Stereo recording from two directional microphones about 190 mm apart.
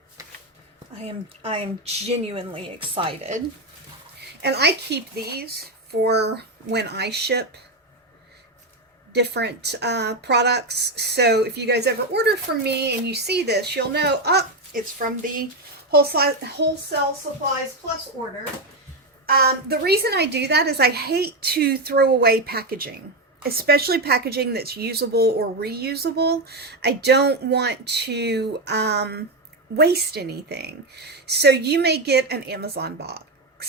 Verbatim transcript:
I am, I am genuinely excited. And I keep these for when I ship different uh, products. So if you guys ever order from me and you see this, you'll know, oh, it's from the Wholesale, Wholesale Supplies Plus order. Um, the reason I do that is I hate to throw away packaging, especially packaging that's usable or reusable. I don't want to um, waste anything. So you may get an Amazon box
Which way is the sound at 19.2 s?
55° right (ahead or behind).